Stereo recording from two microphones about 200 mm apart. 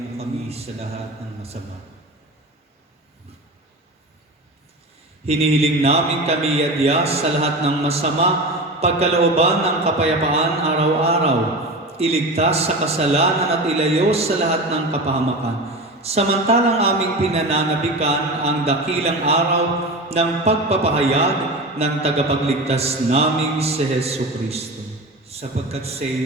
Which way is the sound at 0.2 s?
30° right (ahead or behind).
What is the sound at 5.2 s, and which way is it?
A man's voice, 30° right (ahead or behind).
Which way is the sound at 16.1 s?
30° right (ahead or behind).